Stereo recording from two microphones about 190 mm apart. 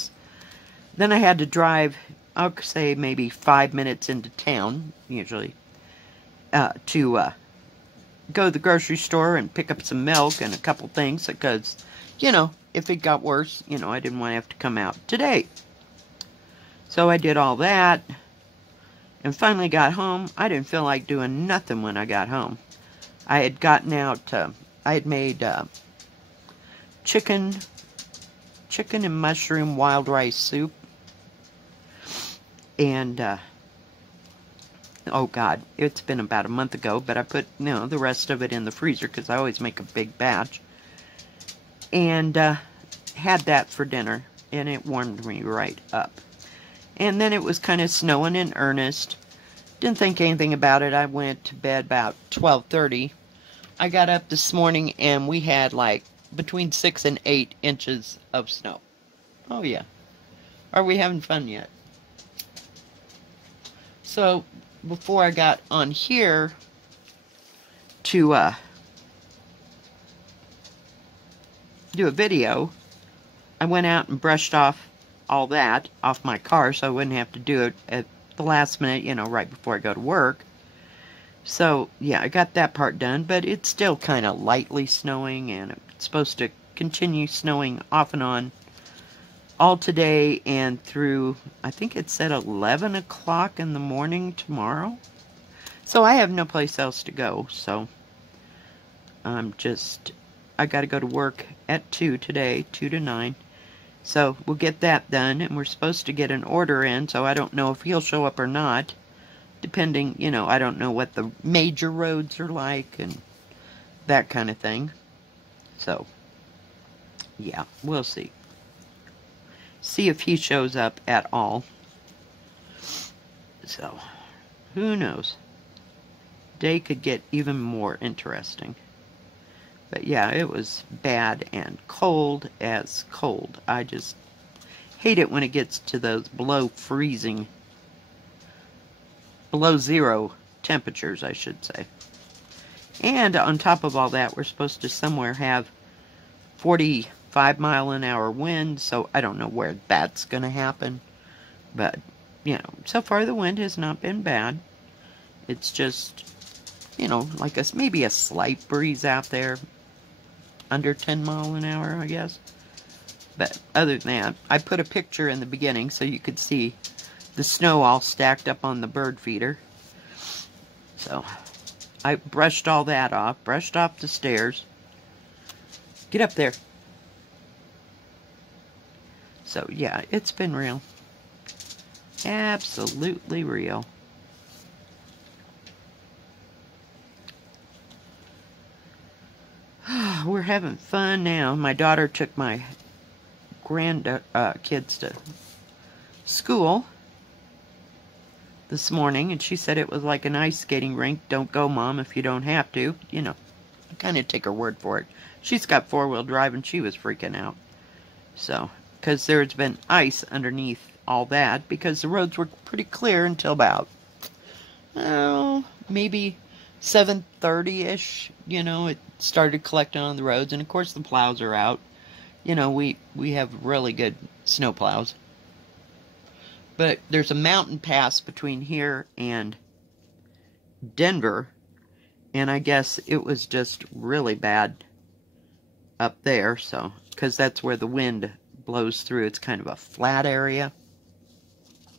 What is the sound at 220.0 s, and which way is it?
Speech, 35° right (ahead or behind).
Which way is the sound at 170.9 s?
10° right (ahead or behind).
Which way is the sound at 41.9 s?
10° right (ahead or behind).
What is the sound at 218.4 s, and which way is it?
Speech, 35° right (ahead or behind).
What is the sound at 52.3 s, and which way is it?
Speech, 30° right (ahead or behind).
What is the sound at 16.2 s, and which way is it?
Clicking, 5° right (ahead or behind).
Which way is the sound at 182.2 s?
10° right (ahead or behind).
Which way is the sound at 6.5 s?
10° right (ahead or behind).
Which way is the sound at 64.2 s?
45° right (ahead or behind).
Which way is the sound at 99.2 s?
10° right (ahead or behind).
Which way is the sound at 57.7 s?
40° right (ahead or behind).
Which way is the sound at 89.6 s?
10° right (ahead or behind).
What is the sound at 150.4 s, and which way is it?
Speech, 20° right (ahead or behind).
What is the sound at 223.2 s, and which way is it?
Speech, 35° right (ahead or behind).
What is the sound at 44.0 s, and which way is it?
Speech, 10° right (ahead or behind).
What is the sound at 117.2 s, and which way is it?
Speech, 15° right (ahead or behind).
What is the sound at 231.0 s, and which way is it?
Speech, 5° right (ahead or behind).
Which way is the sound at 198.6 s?
5° right (ahead or behind).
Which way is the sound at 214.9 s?
35° right (ahead or behind).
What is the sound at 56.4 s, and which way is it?
Speech, 40° right (ahead or behind).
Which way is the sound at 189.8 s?
10° right (ahead or behind).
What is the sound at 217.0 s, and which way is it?
Speech, 15° right (ahead or behind).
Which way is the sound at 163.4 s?
10° right (ahead or behind).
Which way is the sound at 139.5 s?
10° right (ahead or behind).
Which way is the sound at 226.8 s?
40° right (ahead or behind).